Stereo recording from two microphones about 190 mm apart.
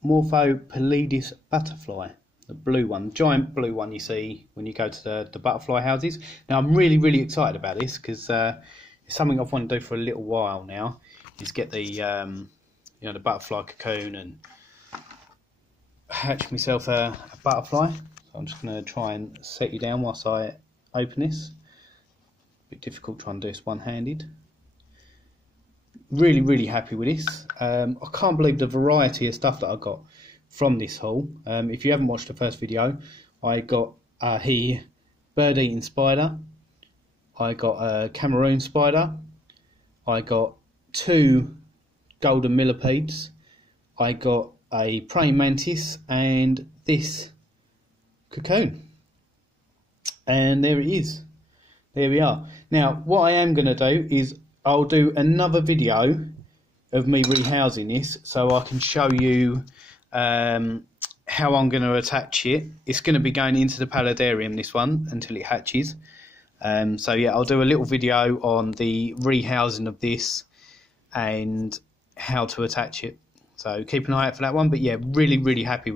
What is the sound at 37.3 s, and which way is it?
Speech, 25° right (ahead or behind).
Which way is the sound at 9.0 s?
30° right (ahead or behind).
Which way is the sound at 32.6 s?
25° right (ahead or behind).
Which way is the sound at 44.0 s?
25° right (ahead or behind).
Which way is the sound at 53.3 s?
40° right (ahead or behind).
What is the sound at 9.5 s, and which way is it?
Speech, 10° right (ahead or behind).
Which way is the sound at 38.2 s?
25° right (ahead or behind).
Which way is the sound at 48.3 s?
25° right (ahead or behind).